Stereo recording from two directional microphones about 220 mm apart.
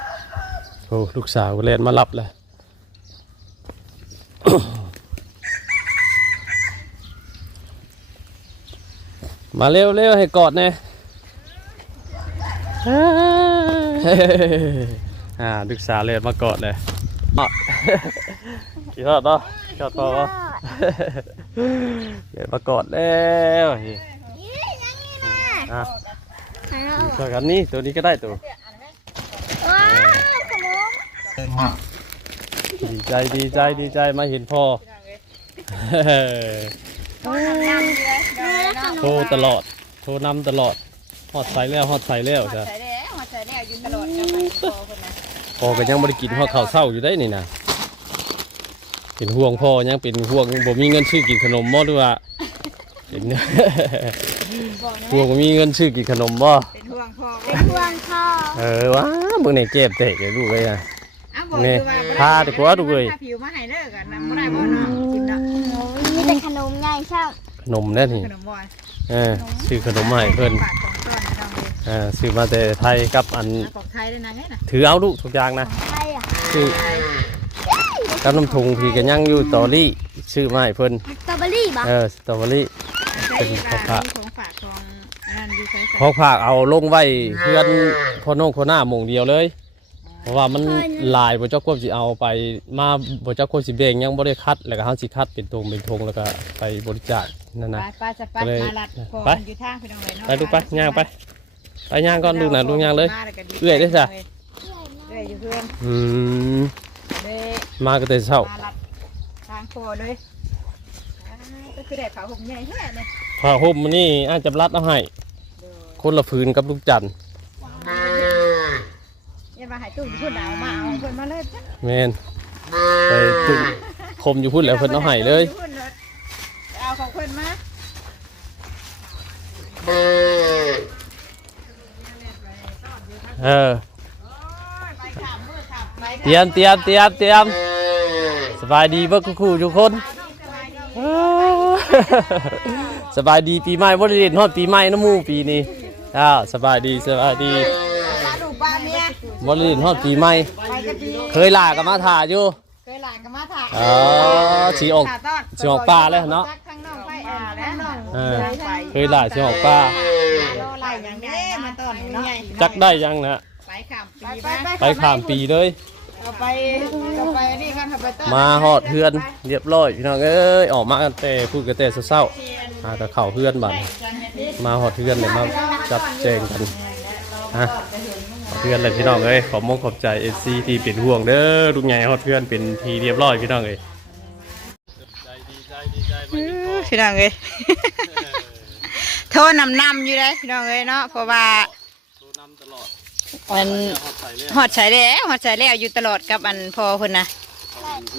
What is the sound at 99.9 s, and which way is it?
Speech, 35° right (ahead or behind).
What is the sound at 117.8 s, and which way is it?
Sheep, 50° right (ahead or behind).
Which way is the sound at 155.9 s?
25° right (ahead or behind).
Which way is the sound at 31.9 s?
50° right (ahead or behind).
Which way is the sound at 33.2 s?
30° right (ahead or behind).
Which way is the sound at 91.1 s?
25° right (ahead or behind).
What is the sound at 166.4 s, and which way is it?
A child's voice, 30° left (ahead or behind).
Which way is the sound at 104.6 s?
20° right (ahead or behind).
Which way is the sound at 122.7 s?
20° right (ahead or behind).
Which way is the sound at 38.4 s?
55° right (ahead or behind).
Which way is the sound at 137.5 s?
15° left (ahead or behind).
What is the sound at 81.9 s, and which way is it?
Speech, 15° right (ahead or behind).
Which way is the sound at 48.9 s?
25° right (ahead or behind).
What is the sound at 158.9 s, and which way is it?
A man's voice, 30° right (ahead or behind).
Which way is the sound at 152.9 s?
20° left (ahead or behind).